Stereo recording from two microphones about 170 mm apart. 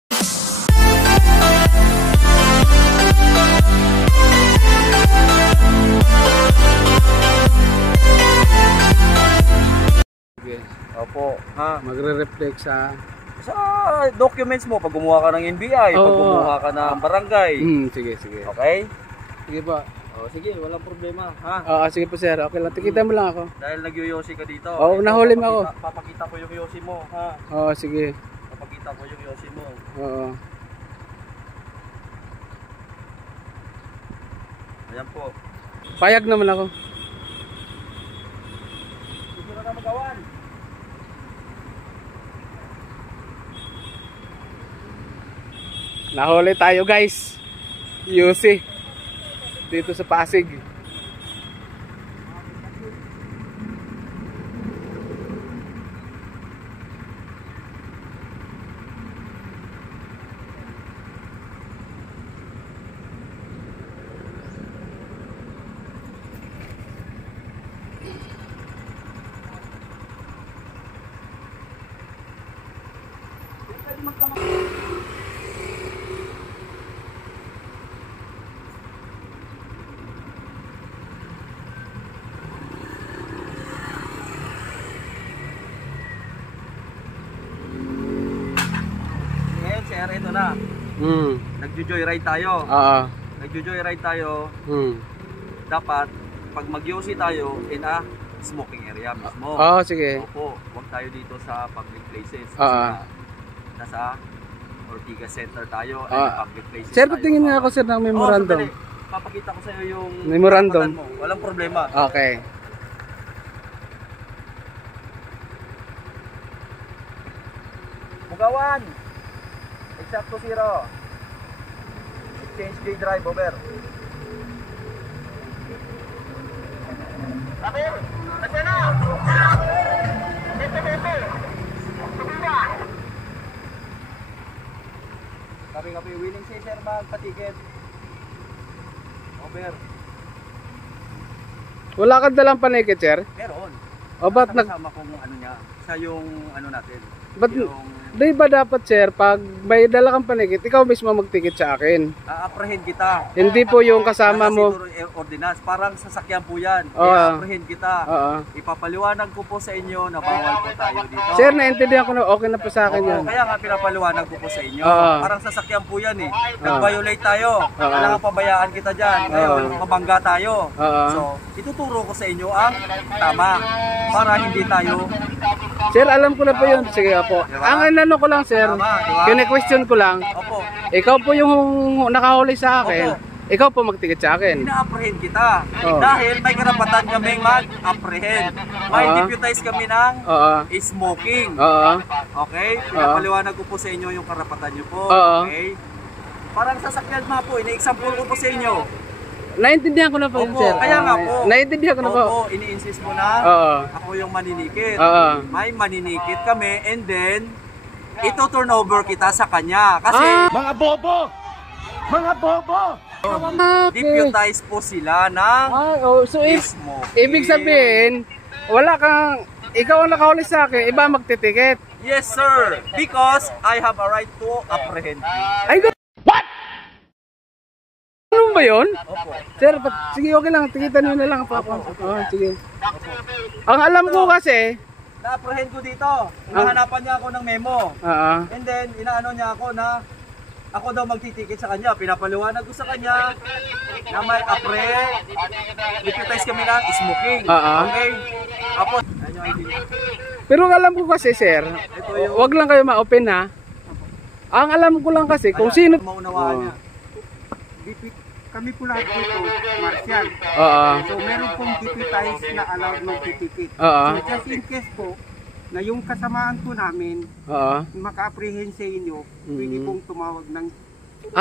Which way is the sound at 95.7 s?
Centre (ahead or behind).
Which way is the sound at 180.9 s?
Centre (ahead or behind).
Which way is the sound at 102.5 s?
25° right (ahead or behind).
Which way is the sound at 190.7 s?
10° left (ahead or behind).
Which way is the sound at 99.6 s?
25° right (ahead or behind).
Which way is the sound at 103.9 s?
Centre (ahead or behind).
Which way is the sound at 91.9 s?
5° right (ahead or behind).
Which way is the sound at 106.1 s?
20° right (ahead or behind).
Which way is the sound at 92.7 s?
25° right (ahead or behind).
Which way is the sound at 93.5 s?
Centre (ahead or behind).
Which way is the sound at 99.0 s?
5° left (ahead or behind).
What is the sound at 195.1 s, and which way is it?
Speech, centre (ahead or behind).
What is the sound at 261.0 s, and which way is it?
Speech, 20° left (ahead or behind).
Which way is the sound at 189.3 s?
5° left (ahead or behind).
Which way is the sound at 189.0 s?
10° right (ahead or behind).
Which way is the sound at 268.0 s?
15° left (ahead or behind).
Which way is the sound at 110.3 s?
15° right (ahead or behind).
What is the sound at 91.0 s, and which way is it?
Speech, 30° right (ahead or behind).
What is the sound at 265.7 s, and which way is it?
Speech, 10° left (ahead or behind).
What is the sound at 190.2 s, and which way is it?
Speech, centre (ahead or behind).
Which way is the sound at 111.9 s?
20° right (ahead or behind).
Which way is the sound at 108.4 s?
5° right (ahead or behind).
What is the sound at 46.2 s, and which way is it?
Speech, 5° right (ahead or behind).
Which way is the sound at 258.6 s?
20° left (ahead or behind).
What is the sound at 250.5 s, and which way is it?
A man's voice, 10° right (ahead or behind).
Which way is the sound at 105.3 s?
Centre (ahead or behind).